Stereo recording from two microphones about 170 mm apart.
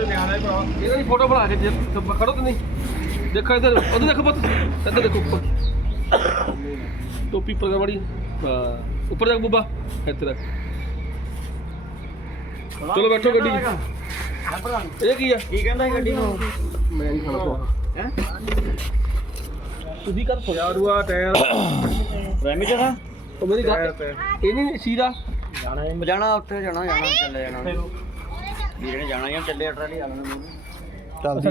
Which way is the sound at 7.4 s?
90° left.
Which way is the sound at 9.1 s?
90° left.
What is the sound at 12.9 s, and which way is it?
A man's voice, 90° left.